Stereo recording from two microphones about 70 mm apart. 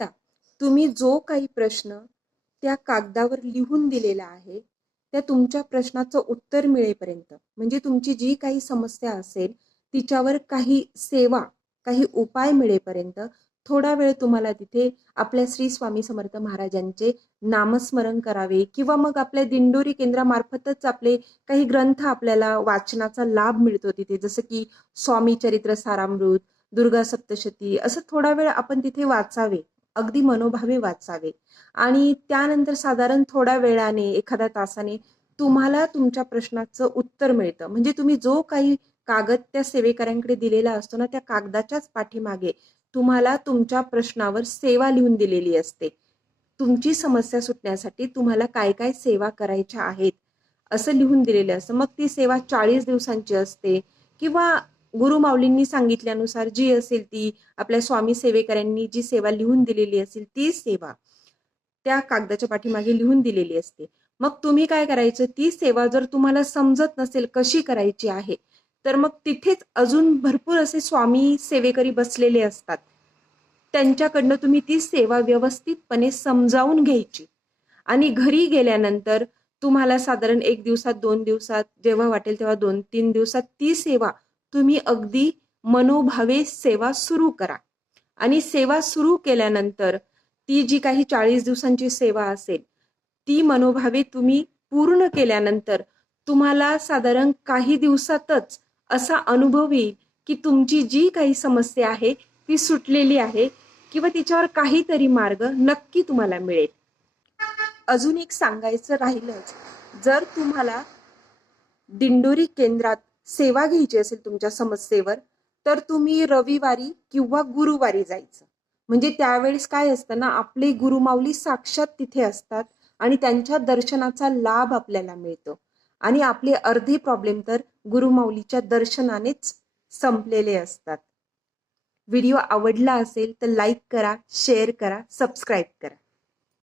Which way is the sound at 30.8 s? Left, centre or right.
Centre.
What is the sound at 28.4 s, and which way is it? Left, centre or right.
A woman's voice, centre.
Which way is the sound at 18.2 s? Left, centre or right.
Left.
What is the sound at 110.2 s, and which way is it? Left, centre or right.
A woman's voice, left.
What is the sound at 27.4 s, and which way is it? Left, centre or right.
A man's voice, left.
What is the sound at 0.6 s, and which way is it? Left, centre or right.
A woman's voice, left.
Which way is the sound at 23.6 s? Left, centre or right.
Left.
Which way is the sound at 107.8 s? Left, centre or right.
Centre.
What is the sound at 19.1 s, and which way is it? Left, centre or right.
A woman's voice, left.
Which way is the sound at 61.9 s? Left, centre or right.
Centre.